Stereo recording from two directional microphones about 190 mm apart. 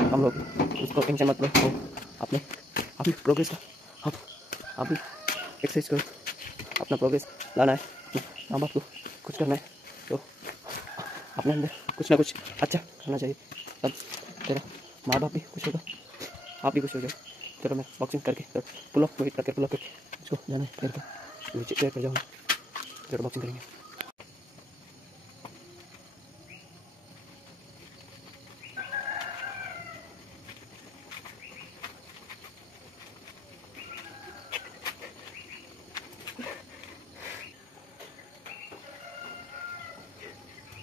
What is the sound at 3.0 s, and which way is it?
Speech, 5° left (ahead or behind).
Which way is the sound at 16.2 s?
10° right (ahead or behind).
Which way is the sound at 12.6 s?
15° right (ahead or behind).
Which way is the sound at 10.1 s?
15° left (ahead or behind).